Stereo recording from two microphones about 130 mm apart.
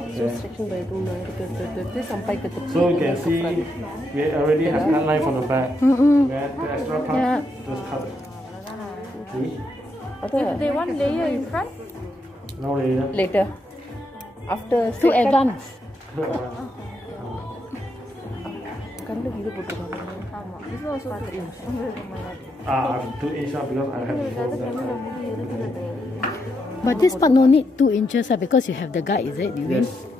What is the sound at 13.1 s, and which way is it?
A woman's voice, 10° left (ahead or behind).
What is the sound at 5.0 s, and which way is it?
Speech, 20° right (ahead or behind).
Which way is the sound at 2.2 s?
Centre (ahead or behind).